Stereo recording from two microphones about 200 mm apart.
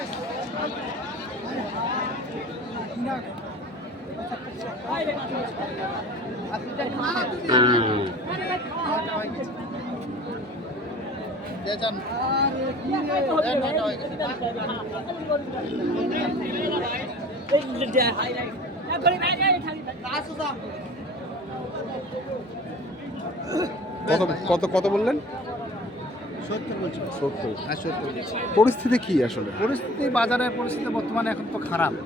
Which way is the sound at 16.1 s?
45° right (ahead or behind).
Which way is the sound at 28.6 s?
10° left (ahead or behind).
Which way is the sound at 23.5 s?
20° right (ahead or behind).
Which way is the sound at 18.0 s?
50° right (ahead or behind).